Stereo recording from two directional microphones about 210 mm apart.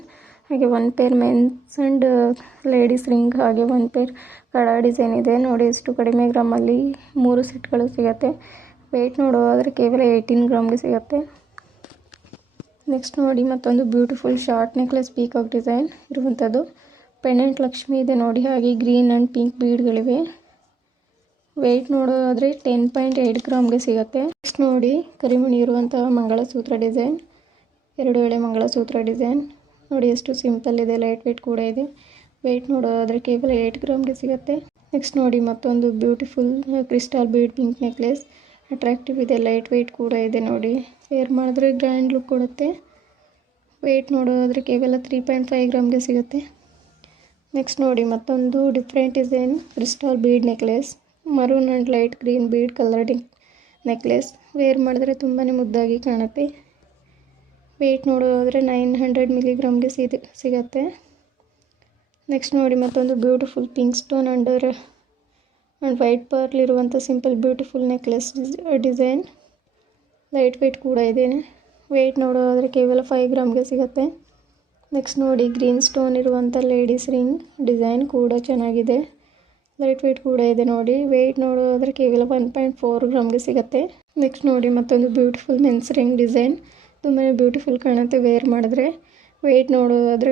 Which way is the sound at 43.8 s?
35° right (ahead or behind).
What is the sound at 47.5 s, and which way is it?
Speech, 25° right (ahead or behind).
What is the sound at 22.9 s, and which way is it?
Speech, 20° right (ahead or behind).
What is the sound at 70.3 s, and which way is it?
A woman's voice, 35° right (ahead or behind).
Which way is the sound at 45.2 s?
40° right (ahead or behind).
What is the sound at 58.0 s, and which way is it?
Speech, 35° right (ahead or behind).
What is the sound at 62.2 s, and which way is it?
Speech, 40° right (ahead or behind).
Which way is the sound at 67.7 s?
30° right (ahead or behind).